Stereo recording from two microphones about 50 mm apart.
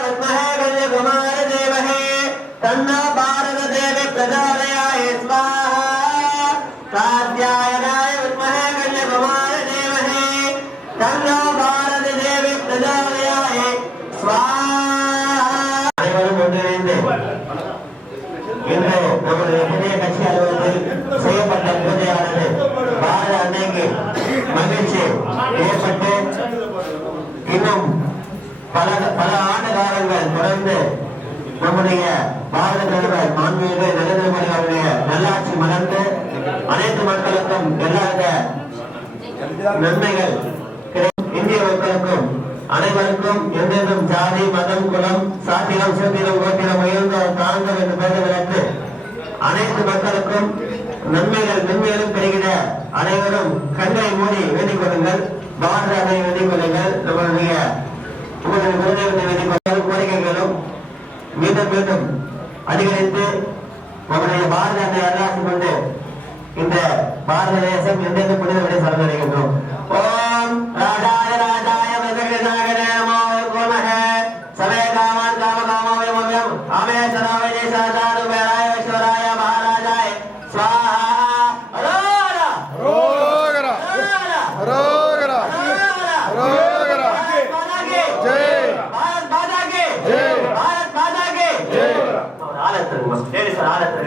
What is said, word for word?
பல பல ஆண்டு காலங்கள் தொடர்ந்து நம்முடைய பாரத பிரதமர் மாண்புமிகு நரேந்திர மோடி அவருடைய நல்லாட்சி மலர்ந்து அனைத்து மக்களுக்கும் எல்லாவித நன்மைகள் இந்திய மக்களுக்கும் அனைவருக்கும் எந்தெந்தும் ஜாதி மதம் குலம் சாத்திரம் சூத்திரம் கோத்திரம் உயர்ந்த தாழ்ந்தம் என்று பேசுவதற்கு அனைத்து மக்களுக்கும் நன்மைகள் மென்மேலும் பெறுகிற அனைவரும் கண்களை மூடி வேண்டிக் கொள்ளுங்கள். பாரத அணை வேண்டிக் கொள்ளுங்கள். நம்மளுடைய கோரிக்கைகளும் மீண்டும் மீண்டும் அதிகரித்து நம்முடைய பாரத அன்னை அருளாசி கொண்டு இந்த பாரத தேசம் எந்தெந்த புனிதர்களை சரணடைகின்றோம். ஓம் ராஜாய ராஜாய பிரசகிருதாகரே நமோ நமः சவே காமான் காமகாமாய மவ்யம் ஆமே சதாவே ஜெயசாதாரு வேராய ஈஸ்வராய மகாராஜாய ஸ்வாஹா. அரோகரா அரோகரா அரோகரா அரோகரா ஜெய் भारत माता की जय भारत माता की जय. ஆலத்தருமா சரி சார் ஆலத்தரு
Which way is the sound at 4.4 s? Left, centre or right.
Centre.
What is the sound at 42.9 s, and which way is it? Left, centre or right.
Speech, right.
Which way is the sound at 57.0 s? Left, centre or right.
Right.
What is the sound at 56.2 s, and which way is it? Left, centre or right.
A man's voice, right.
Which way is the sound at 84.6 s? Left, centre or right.
Centre.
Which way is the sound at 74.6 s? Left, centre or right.
Right.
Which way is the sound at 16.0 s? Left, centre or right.
Right.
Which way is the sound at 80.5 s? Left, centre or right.
Right.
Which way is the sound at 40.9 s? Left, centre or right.
Right.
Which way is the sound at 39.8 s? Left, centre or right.
Right.